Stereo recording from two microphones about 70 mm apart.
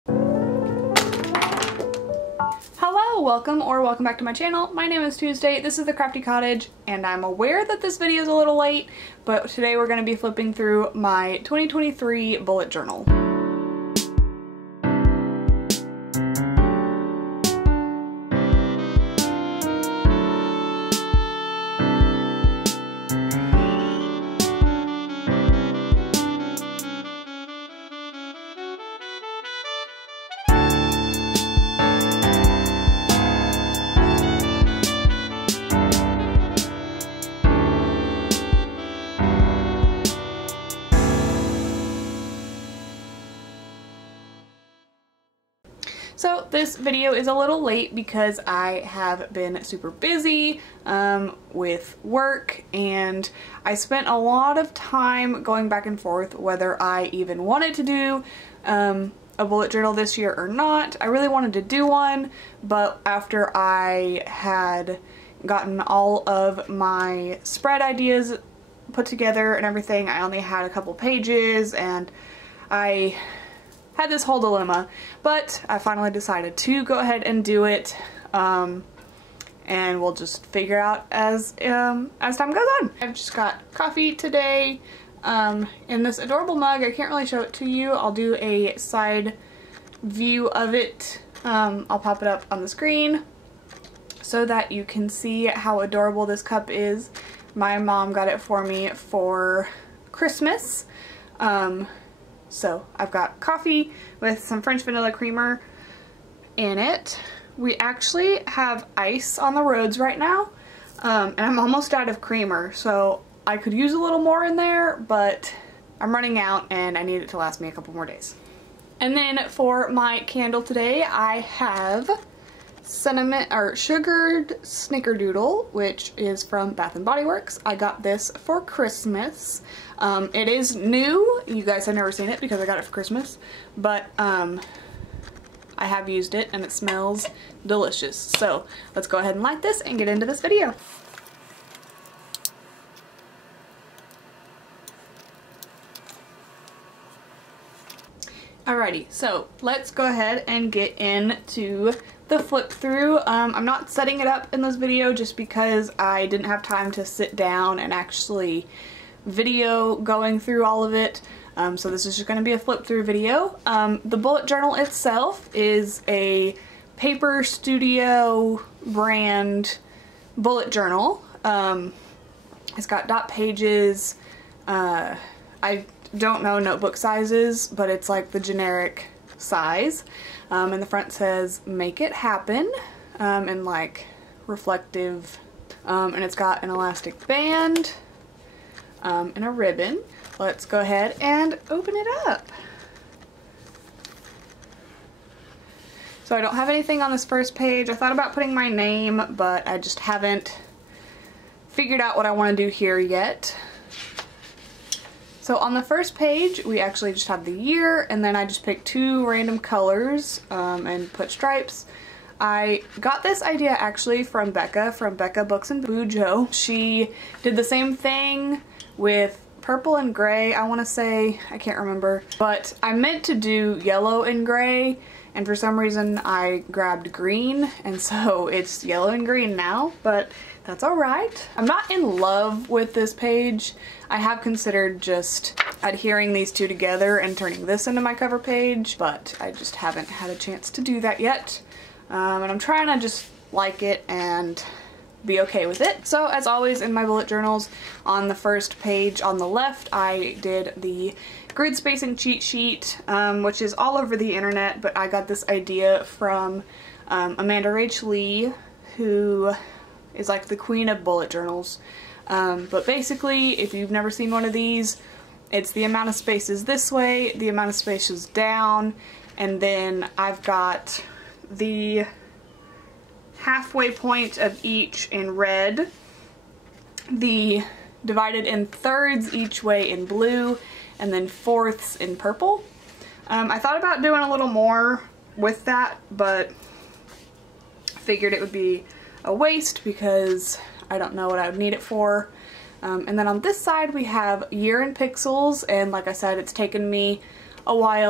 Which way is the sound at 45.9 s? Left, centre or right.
Right.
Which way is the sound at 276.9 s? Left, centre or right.
Right.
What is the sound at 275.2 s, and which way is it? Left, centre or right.
Speech, right.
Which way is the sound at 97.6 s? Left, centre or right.
Right.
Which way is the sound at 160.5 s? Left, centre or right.
Right.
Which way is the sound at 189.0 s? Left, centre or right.
Right.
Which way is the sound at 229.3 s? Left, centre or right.
Right.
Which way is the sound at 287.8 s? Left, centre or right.
Right.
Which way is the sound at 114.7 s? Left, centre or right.
Right.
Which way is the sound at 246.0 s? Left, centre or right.
Right.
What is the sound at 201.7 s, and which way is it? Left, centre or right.
Speech, right.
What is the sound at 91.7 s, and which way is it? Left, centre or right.
Speech, right.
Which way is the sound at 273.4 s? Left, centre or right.
Right.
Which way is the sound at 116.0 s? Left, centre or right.
Right.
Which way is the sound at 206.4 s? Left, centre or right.
Right.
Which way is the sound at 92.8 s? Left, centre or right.
Right.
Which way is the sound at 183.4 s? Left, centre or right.
Right.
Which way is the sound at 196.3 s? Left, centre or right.
Right.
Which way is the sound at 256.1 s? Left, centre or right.
Right.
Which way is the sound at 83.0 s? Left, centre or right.
Right.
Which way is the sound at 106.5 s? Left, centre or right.
Right.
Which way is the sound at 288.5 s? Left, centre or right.
Right.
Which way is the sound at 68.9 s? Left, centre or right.
Right.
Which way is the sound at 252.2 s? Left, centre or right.
Right.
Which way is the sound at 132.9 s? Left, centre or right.
Right.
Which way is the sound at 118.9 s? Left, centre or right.
Right.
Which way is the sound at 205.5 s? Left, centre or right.
Right.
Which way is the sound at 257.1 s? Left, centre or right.
Right.